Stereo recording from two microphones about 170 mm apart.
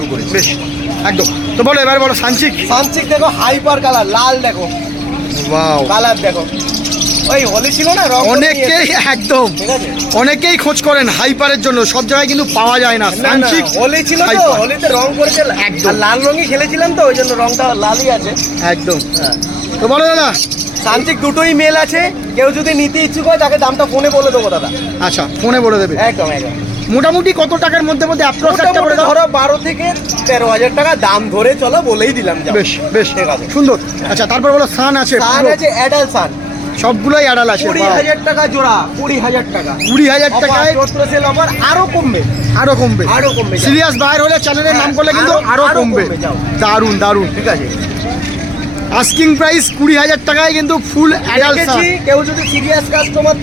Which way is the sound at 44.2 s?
30° right (ahead or behind).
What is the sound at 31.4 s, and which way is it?
A man's voice, 20° left (ahead or behind).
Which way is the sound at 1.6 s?
10° right (ahead or behind).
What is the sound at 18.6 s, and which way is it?
Speech, centre (ahead or behind).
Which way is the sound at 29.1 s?
10° left (ahead or behind).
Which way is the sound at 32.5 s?
5° right (ahead or behind).